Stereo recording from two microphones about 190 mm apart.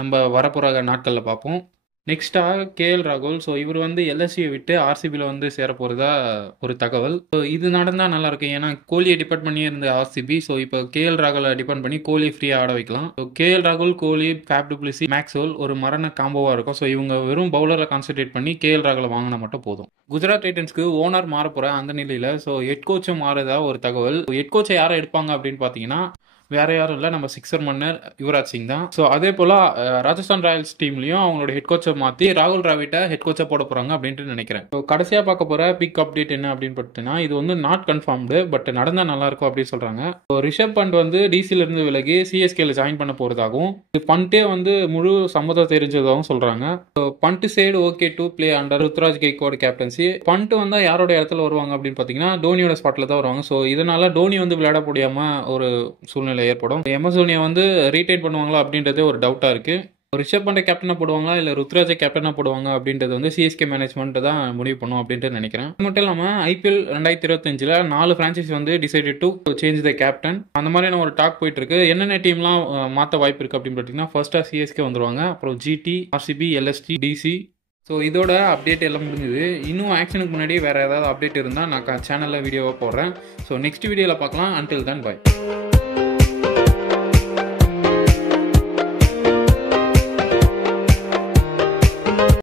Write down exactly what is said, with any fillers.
நம்ம வரப்போகிற நாட்களில் பார்ப்போம். நெக்ஸ்ட்டாக கேஎல் ராகுல். ஸோ இவர் வந்து எல்எஸ்சியை விட்டு ஆர்சிபியில் வந்து சேர போகிறதா ஒரு தகவல். ஸோ இது நடந்தால் நல்லாயிருக்கும். ஏன்னா கோலியை டிபெண்ட் பண்ணியே இருந்த ஆர்சிபி. ஸோ இப்போ கேஎல் ராகுலை டிபெண்ட் பண்ணி கோலியை ஃப்ரீயாக ஆட வைக்கலாம். ஸோ கேஎல் ராகுல், கோலி, ஃபேப் டு பிளெசிஸ், மேக்ஸ்வெல் ஒரு மரண காம்போவாக இருக்கும். ஸோ இவங்க வெறும் பவுலரில் கான்சென்ட்ரேட் பண்ணி கேஎல் ராகுலை வாங்கினா மட்டும் போதும். குஜராத் டைட்டன்ஸ்க்கு ஓனர் மாற போகிற அந்த நிலையில் ஸோ ஹெட் கோச்சும் மாறதா ஒரு தகவல். ஹெட் கோச்சை யாரை எடுப்பாங்க அப்படின்னு பார்த்தீங்கன்னா வேற யாரும் இல்லை, நம்ம சிக்ஸர் மன்னர் யுவராஜ் சிங் தான். ஸோ அதே போல் ராஜஸ்தான் ராயல்ஸ் டீம்லையும் அவங்களோட ஹெட் கோச்சை மாற்றி ராகுல் டிராவிட்டை ஹெட் கோச்சை போட போகிறாங்க அப்படின்ட்டு நினைக்கிறேன். ஸோ கடைசியாக பார்க்க போகிற பிக் அப்டேட் என்ன அப்படின்னு பார்த்தீங்கன்னா இது வந்து நாட் கன்ஃபார்ம்டு, பட் நடந்தால் நல்லாயிருக்கும் அப்படின்னு சொல்கிறாங்க. ஸோ ரிஷப் பண்ட் வந்து டிசியிலிருந்து விலகி சிஎஸ்கேல ஜாயின் பண்ண போகிறதாகவும் பண்ட்டே வந்து முழு சம்மதம் தெரிஞ்சதாகவும் சொல்கிறாங்க. So fund side okay to play under Ruturaj Gaikwad captaincy. Fund வந்தால் யாரோட இடத்துல வருவாங்க அப்படின்னு பார்த்தீங்கன்னா டோனியோட ஸ்பாட்டில் தான் வருவாங்க. ஸோ இதனால டோனி வந்து விளையாட முடியாமல் ஒரு சூழ்நிலை ஏற்படும். எம்எஸ் தோனியை வந்து ரீடைன் பண்ணுவாங்களா அப்படின்றதே ஒரு டவுட்டா இருக்கு. ரிஷப் பண்டை கேப்டனா போடுவாங்களா இல்ல ருத்ராஜை கேப்டனா போடுவாங்க அப்படின்றது வந்து சிஎஸ்கே மேனேஜ்மெண்ட் தான் முடிவு பண்ணும் அப்படின்ட்டு நினைக்கிறேன். அது மட்டும் இல்லாம ஐபிஎல் ரெண்டாயிரத்தி இருபத்தி அஞ்சுல நாலு பிரான்சைஸ் வந்து decided to change the captain. அந்த மாதிரியான ஒரு டாக் போயிட்டு இருக்கு. என்னென்ன டீம்லாம் மாத்த வாய்ப்பு இருக்கு அப்படின்னு பார்த்தீங்கன்னா ஃபர்ஸ்டா சிஎஸ்கே வந்துருவாங்க, அப்புறம் GT, RCB, LSD, DC. So இதோட அப்டேட் எல்லாம் முடிஞ்சுது. இன்னும் ஆக்ஷனுக்கு முன்னாடி வேற ஏதாவது அப்டேட் இருந்தால் நான் சேனலில் வீடியோவாக போடுறேன். ஸோ நெக்ஸ்ட் வீடியோவில் பார்க்கலாம். Until then by.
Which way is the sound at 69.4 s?
40° right (ahead or behind).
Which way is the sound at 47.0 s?
35° right (ahead or behind).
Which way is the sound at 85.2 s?
Centre (ahead or behind).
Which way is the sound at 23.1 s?
40° right (ahead or behind).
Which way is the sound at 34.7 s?
35° right (ahead or behind).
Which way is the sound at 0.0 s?
40° right (ahead or behind).